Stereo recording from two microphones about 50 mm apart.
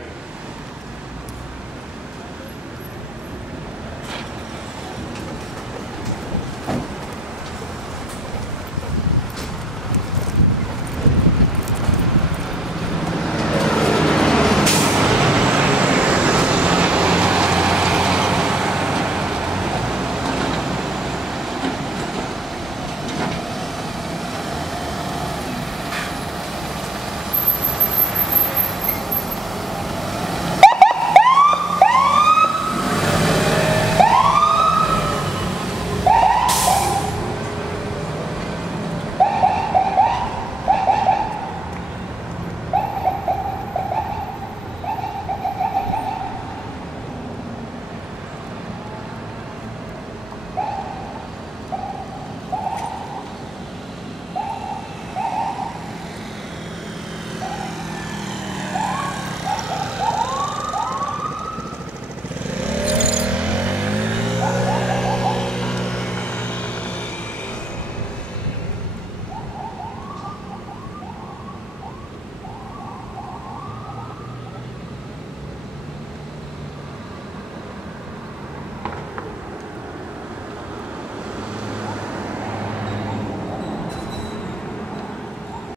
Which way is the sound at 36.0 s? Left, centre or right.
Centre.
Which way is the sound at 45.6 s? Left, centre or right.
Centre.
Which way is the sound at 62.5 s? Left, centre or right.
Right.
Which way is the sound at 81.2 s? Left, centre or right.
Right.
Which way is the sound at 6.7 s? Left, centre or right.
Centre.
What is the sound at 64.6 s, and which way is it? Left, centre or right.
Vehicle, centre.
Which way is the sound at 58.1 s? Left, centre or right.
Centre.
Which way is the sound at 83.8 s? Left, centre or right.
Centre.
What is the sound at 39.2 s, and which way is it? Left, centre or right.
Owl, centre.